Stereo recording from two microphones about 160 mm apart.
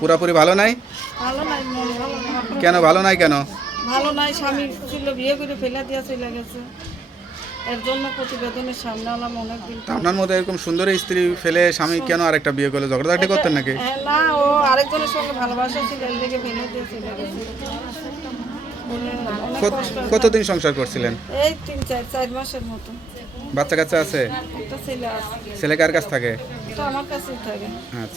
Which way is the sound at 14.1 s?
40° left (ahead or behind).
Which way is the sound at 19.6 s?
Centre (ahead or behind).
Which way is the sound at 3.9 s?
40° left (ahead or behind).